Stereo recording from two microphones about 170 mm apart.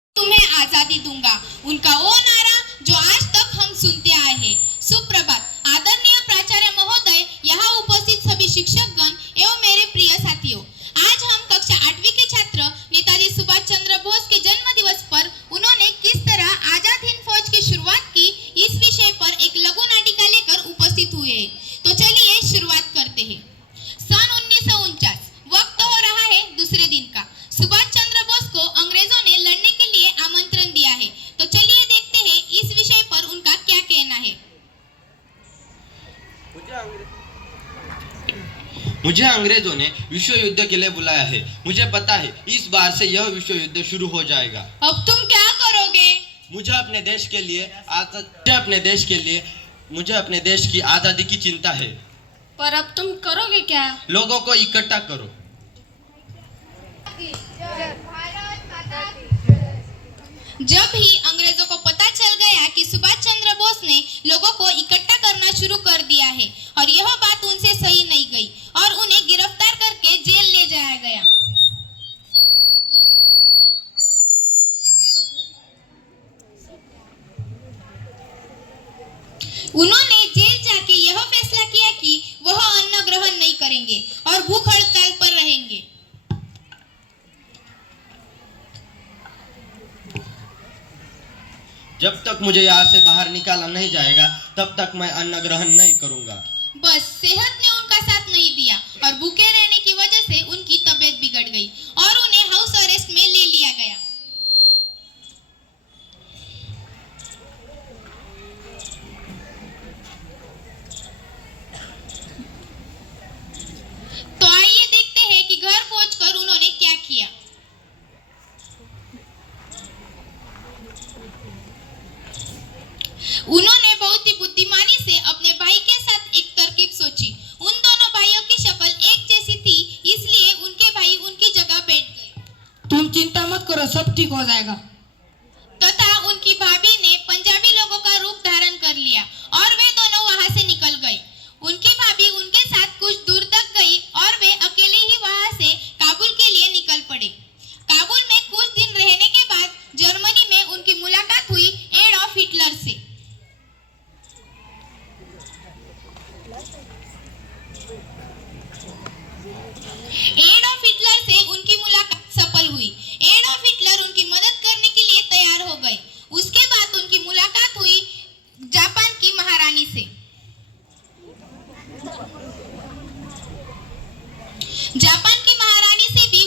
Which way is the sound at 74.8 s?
25° right (ahead or behind).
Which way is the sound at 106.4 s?
40° right (ahead or behind).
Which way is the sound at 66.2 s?
30° right (ahead or behind).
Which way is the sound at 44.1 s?
30° right (ahead or behind).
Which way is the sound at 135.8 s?
30° right (ahead or behind).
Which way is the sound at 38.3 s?
30° right (ahead or behind).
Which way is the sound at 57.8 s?
20° right (ahead or behind).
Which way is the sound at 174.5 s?
30° right (ahead or behind).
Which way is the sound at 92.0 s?
25° right (ahead or behind).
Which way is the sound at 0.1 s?
40° right (ahead or behind).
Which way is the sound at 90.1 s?
45° right (ahead or behind).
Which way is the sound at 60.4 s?
25° right (ahead or behind).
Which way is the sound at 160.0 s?
25° right (ahead or behind).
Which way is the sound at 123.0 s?
30° right (ahead or behind).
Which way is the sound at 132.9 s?
30° right (ahead or behind).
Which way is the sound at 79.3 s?
30° right (ahead or behind).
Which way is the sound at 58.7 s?
20° right (ahead or behind).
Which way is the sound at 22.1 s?
45° right (ahead or behind).